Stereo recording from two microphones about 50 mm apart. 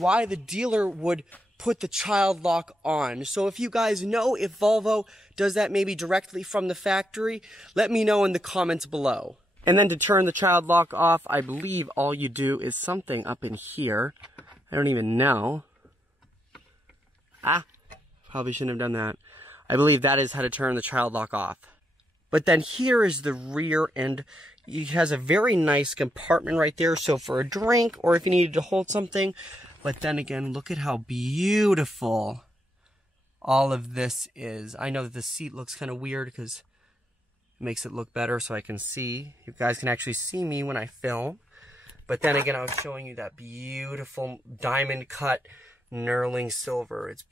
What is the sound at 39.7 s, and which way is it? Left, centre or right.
Speech, right.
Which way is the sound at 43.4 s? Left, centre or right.
Right.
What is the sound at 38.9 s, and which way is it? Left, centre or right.
Speech, right.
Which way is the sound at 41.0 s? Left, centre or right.
Centre.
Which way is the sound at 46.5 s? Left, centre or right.
Centre.